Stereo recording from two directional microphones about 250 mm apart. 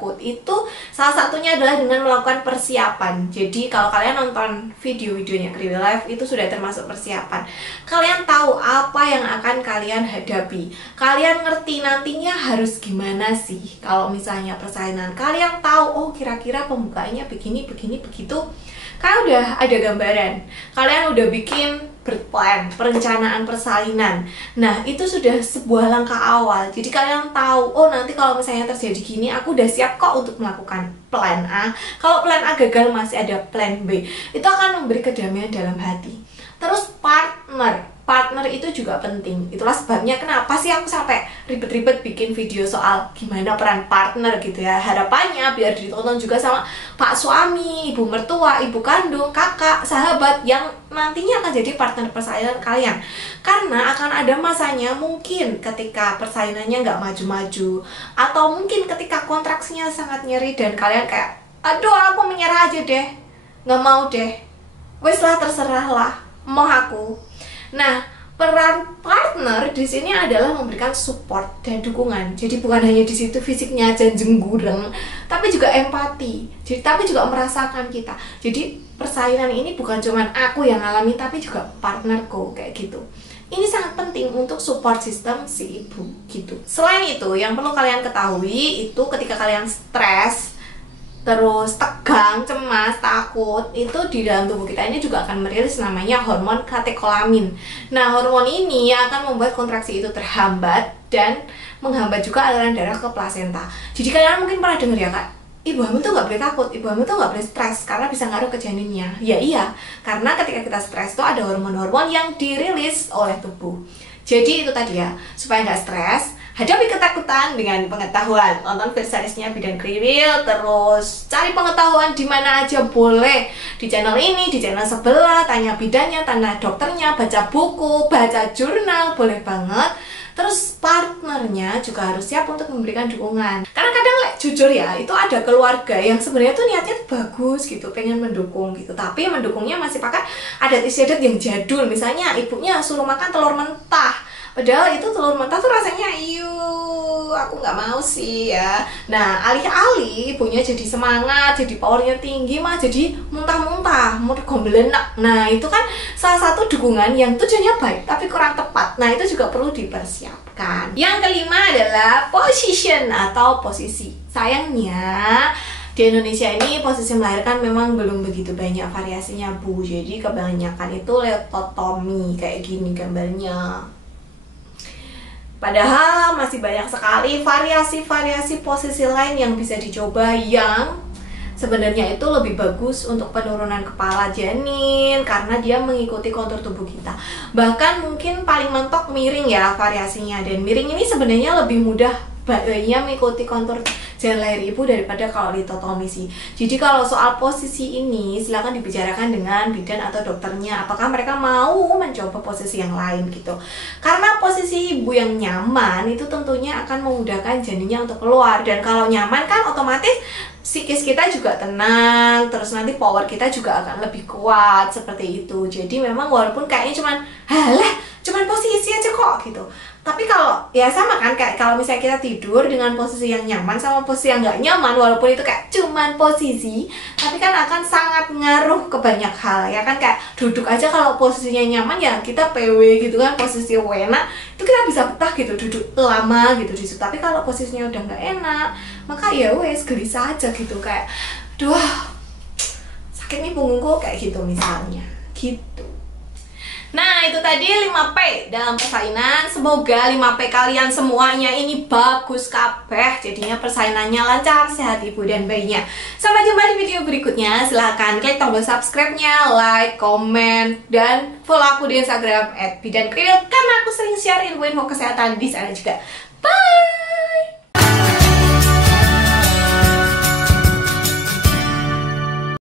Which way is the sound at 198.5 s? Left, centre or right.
Centre.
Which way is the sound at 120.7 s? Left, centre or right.
Centre.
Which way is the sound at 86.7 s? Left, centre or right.
Centre.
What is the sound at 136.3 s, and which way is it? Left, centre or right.
A woman's voice, centre.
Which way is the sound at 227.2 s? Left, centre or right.
Centre.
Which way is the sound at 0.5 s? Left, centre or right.
Centre.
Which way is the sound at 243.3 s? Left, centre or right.
Centre.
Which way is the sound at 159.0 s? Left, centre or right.
Centre.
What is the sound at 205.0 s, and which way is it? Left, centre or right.
A woman's voice, centre.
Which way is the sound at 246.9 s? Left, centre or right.
Centre.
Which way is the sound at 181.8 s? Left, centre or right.
Centre.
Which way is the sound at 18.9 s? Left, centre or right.
Centre.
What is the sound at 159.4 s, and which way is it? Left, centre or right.
A woman's voice, centre.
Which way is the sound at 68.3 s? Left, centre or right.
Centre.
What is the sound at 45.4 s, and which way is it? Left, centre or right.
A woman's voice, centre.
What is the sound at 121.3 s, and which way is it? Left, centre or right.
A woman's voice, centre.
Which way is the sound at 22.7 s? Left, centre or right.
Centre.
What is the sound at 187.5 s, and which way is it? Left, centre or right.
A woman's voice, centre.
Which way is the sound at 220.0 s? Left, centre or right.
Centre.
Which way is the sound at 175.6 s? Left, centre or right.
Centre.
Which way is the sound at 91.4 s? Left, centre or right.
Centre.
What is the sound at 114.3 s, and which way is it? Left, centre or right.
A woman's voice, centre.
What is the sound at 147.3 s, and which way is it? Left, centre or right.
A woman's voice, centre.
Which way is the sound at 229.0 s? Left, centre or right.
Centre.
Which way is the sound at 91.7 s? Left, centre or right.
Centre.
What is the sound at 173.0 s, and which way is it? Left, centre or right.
A woman's voice, centre.